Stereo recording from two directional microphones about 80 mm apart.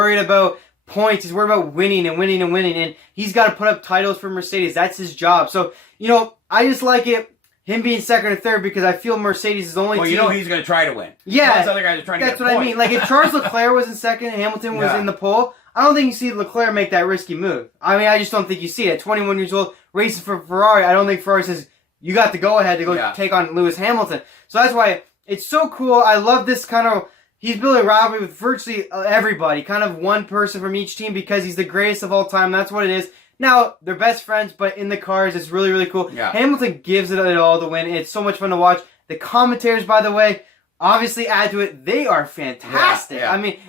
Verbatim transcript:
worried about points. He's worried about winning and winning and winning. And he's got to put up titles for Mercedes. That's his job. So, you know, I just like it, him being second or third, because I feel Mercedes is the only well, team. Well, you know he's going to try to win. Yeah. Those other guys are trying to get That's what point. I mean. Like, if Charles Leclerc was in second and Hamilton was yeah. in the pole, I don't think you see Leclerc make that risky move. I mean, I just don't think you see it. At twenty-one years old, racing for Ferrari, I don't think Ferrari says, you got the go-ahead to go yeah. take on Lewis Hamilton. So that's why it's so cool. I love this kind of, he's building a rivalry with virtually everybody, kind of one person from each team, because he's the greatest of all time. That's what it is. Now, they're best friends, but in the cars, it's really, really cool. Yeah. Hamilton gives it all to win. It's so much fun to watch. The commentators, by the way, obviously add to it. They are fantastic. Yeah, yeah. I mean,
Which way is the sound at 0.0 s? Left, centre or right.
Right.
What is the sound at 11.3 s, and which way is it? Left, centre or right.
Speech, right.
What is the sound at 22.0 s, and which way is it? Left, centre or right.
Speech, right.